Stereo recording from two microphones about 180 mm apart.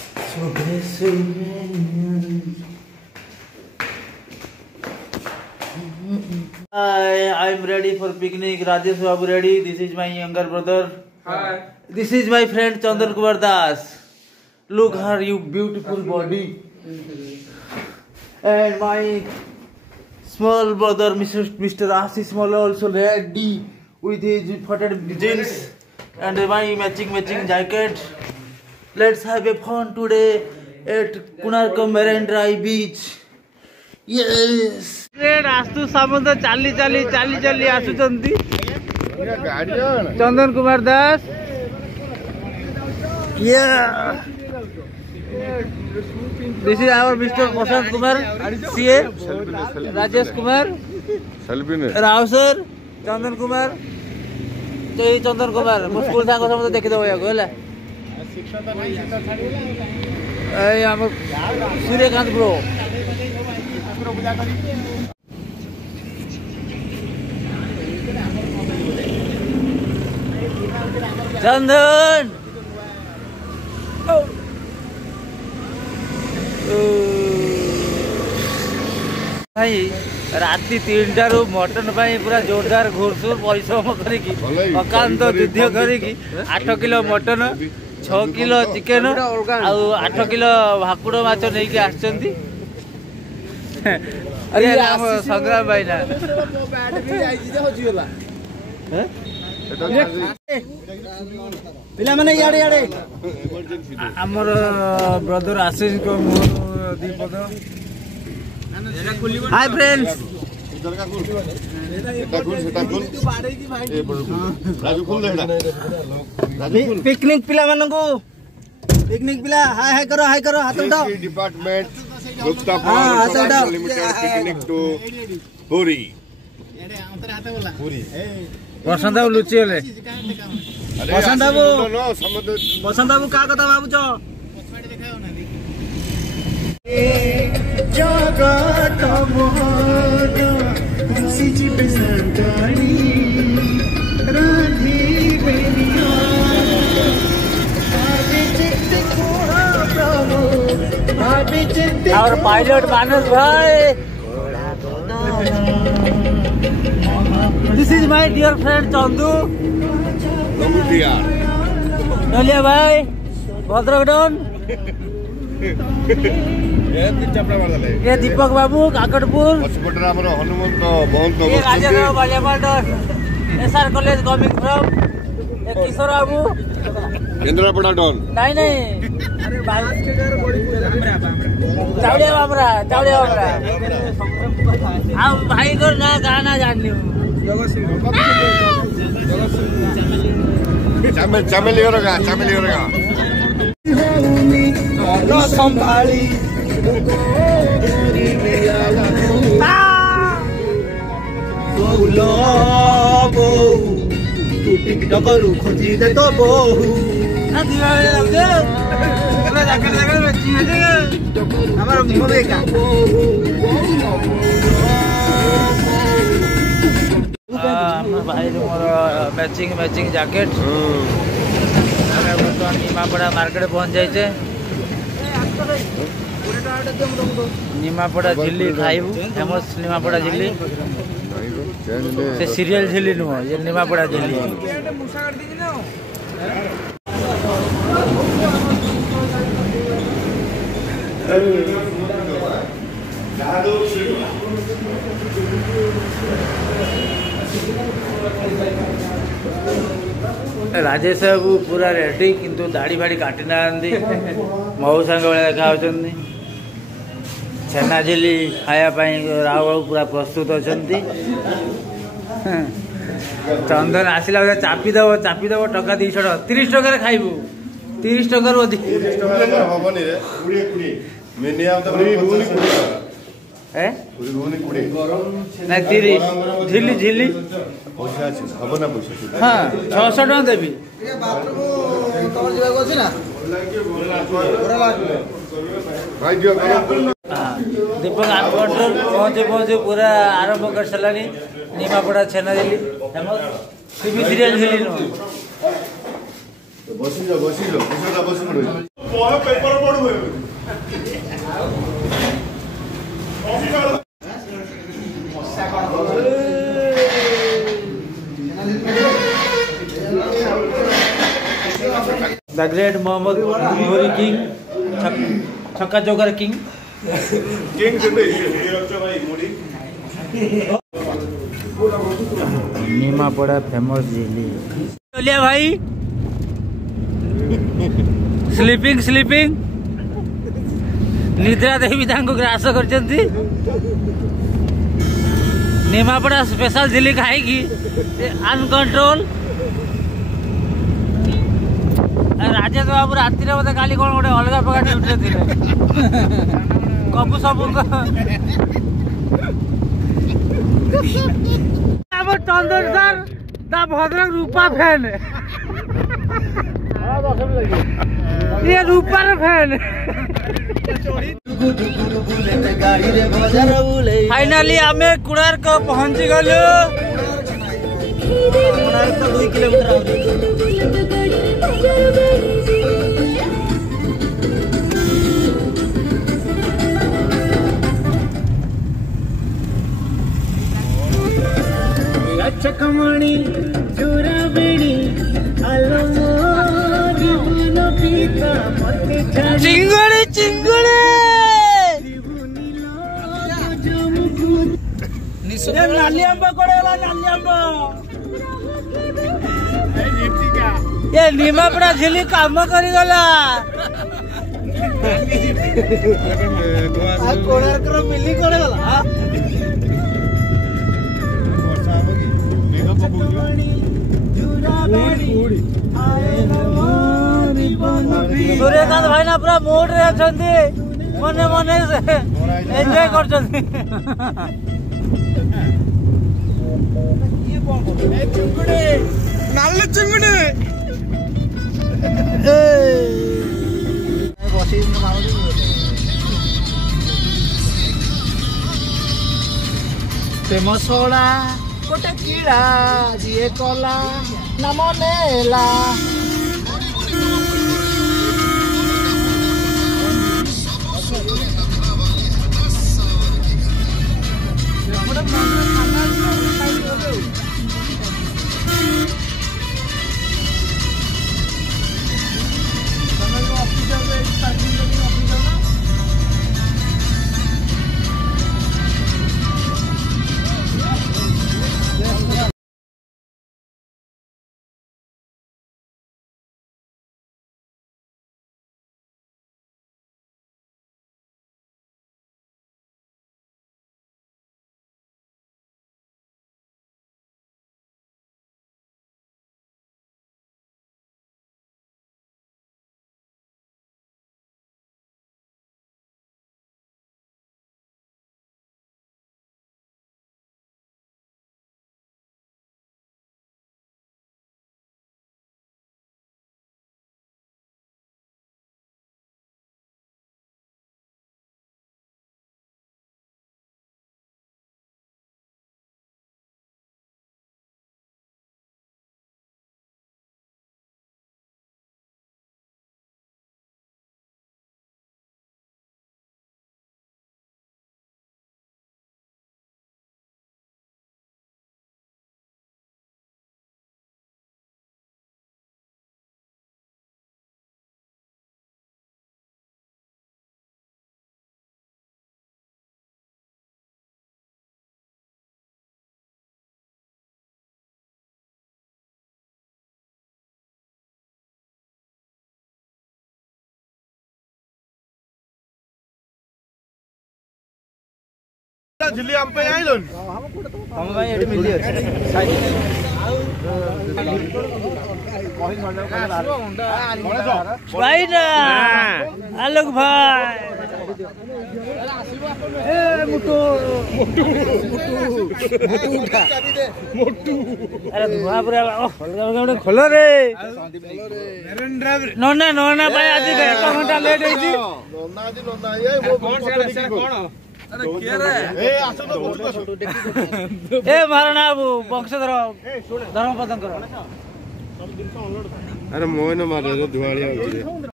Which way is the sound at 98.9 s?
40° right (ahead or behind).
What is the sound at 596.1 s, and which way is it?
Speech, 15° left (ahead or behind).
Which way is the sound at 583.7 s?
20° left (ahead or behind).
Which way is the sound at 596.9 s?
45° left (ahead or behind).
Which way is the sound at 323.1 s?
20° right (ahead or behind).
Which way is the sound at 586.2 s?
65° right (ahead or behind).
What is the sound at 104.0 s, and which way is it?
Speech, 10° left (ahead or behind).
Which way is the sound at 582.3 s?
Centre (ahead or behind).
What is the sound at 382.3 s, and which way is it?
Music, 10° right (ahead or behind).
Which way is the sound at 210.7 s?
Centre (ahead or behind).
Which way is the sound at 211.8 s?
15° right (ahead or behind).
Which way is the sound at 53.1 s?
15° left (ahead or behind).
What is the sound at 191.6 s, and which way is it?
Speech, centre (ahead or behind).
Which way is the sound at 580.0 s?
10° left (ahead or behind).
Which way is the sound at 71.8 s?
Centre (ahead or behind).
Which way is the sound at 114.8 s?
Centre (ahead or behind).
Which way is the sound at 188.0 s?
Centre (ahead or behind).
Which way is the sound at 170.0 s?
45° left (ahead or behind).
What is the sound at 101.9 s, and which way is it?
A man's voice, 20° right (ahead or behind).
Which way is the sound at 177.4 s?
35° right (ahead or behind).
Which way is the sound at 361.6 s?
10° right (ahead or behind).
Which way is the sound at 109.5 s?
5° right (ahead or behind).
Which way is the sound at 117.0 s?
50° right (ahead or behind).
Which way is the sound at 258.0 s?
Centre (ahead or behind).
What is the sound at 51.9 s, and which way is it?
Speech, 25° left (ahead or behind).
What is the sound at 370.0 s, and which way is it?
Music, 10° right (ahead or behind).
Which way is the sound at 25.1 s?
Centre (ahead or behind).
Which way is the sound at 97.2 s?
75° right (ahead or behind).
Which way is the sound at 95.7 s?
Centre (ahead or behind).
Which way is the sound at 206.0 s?
20° right (ahead or behind).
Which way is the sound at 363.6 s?
35° right (ahead or behind).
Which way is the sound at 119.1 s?
20° right (ahead or behind).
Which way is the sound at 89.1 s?
15° left (ahead or behind).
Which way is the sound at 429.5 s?
55° right (ahead or behind).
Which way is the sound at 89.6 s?
5° right (ahead or behind).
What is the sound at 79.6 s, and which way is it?
Speech, 5° right (ahead or behind).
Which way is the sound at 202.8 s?
15° right (ahead or behind).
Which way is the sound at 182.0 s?
20° right (ahead or behind).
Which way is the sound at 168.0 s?
15° left (ahead or behind).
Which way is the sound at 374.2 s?
70° right (ahead or behind).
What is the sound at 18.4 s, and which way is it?
A man's voice, 20° right (ahead or behind).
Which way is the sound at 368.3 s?
5° right (ahead or behind).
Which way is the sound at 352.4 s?
10° right (ahead or behind).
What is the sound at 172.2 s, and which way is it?
Speech, 15° left (ahead or behind).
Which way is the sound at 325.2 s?
Centre (ahead or behind).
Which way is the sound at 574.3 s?
55° left (ahead or behind).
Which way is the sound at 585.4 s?
25° right (ahead or behind).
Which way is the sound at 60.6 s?
25° left (ahead or behind).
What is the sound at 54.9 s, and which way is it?
A man's voice, 25° left (ahead or behind).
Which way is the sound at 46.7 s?
20° left (ahead or behind).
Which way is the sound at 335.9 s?
5° right (ahead or behind).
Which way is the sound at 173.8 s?
Centre (ahead or behind).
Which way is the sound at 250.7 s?
15° left (ahead or behind).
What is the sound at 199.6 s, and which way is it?
Cat, 10° right (ahead or behind).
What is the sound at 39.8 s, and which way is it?
A man's voice, 20° left (ahead or behind).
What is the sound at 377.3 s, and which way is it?
Music, centre (ahead or behind).